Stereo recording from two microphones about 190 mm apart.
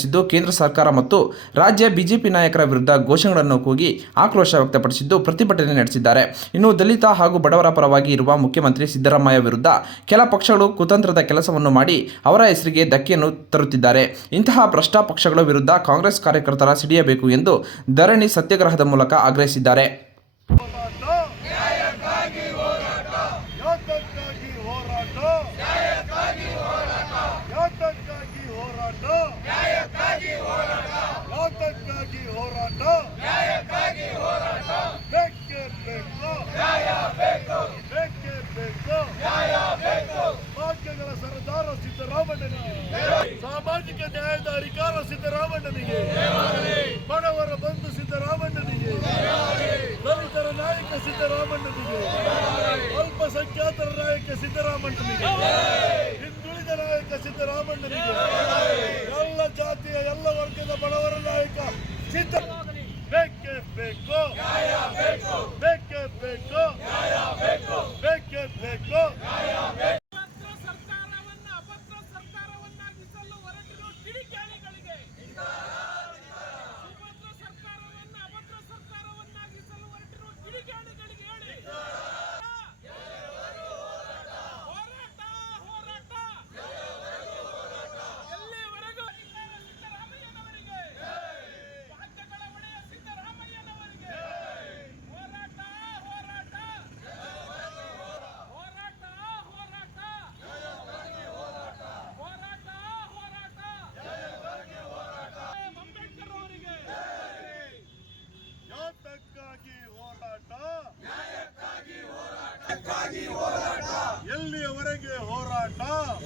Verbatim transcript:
ಕೇಂದ್ರ ಸರ್ಕಾರ ಮತ್ತು ರಾಜ್ಯ ಬಿಜೆಪಿ ನಾಯಕರ ವಿರುದ್ಧ ಘೋಷಣೆಗಳನ್ನು ಕೂಗಿ ಆಕ್ರೋಶ ವ್ಯಕ್ತಪಡಿಸಿದ್ದು ಪ್ರತಿಭಟನೆ ನಡೆಸಿದ್ದಾರೆ. ಇನ್ನು ದಲಿತ ಹಾಗೂ ಬಡವರ ಪರವಾಗಿ ಇರುವ ಮುಖ್ಯಮಂತ್ರಿ ಸಿದ್ದರಾಮಯ್ಯ ವಿರುದ್ಧ ಕೆಲ ಪಕ್ಷಗಳು ಕುತಂತ್ರದ ಕೆಲಸವನ್ನು ಮಾಡಿ ಅವರ ಹೆಸರಿಗೆ ಧಕ್ಕೆಯನ್ನು ತರುತ್ತಿದ್ದಾರೆ. ಇಂತಹ ಭ್ರಷ್ಟ ಪಕ್ಷಗಳ ವಿರುದ್ಧ ಕಾಂಗ್ರೆಸ್ ಕಾರ್ಯಕರ್ತರ ಸಿಡಿಯಬೇಕು ಎಂದು ಧರಣಿ ಸತ್ಯಾಗ್ರಹದ ಮೂಲಕ ಆಗ್ರಹಿಸಿದ್ದಾರೆ. ಸಾಮಾಜಿಕ ನ್ಯಾಯದ ಅಧಿಕಾರ ಸಿದ್ದರಾಮಯ್ಯನಿಗೆ, ಬಡವರ ಬಂಧು ಸಿದ್ದರಾಮಯ್ಯನಿಗೆ, ದಲಿತರ ನಾಯಕ ಸಿದ್ದರಾಮಯ್ಯನಿಗೆ, ಅಲ್ಪಸಂಖ್ಯಾತರ ನಾಯಕ ಸಿದ್ದರಾಮಯ್ಯನಿಗೆ, ಹಿಂದುಳಿದ ನಾಯಕ ಸಿದ್ದರಾಮಯ್ಯನಿಗೆ, ಎಲ್ಲ ಜಾತಿಯ ಎಲ್ಲ ವರ್ಗದ ಬಡವರ ನಾಯಕ ಸಿದ್ದ ಬೇಕೇ ಬೇಕು, ಬೇಕೇ ಬೇಕು, ಬೇಕೇ ಬೇಕು. ಎಲ್ಲಿಯವರೆಗೆ ಹೋರಾಟ?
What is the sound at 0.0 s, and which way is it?
Speech, 25° right (ahead or behind).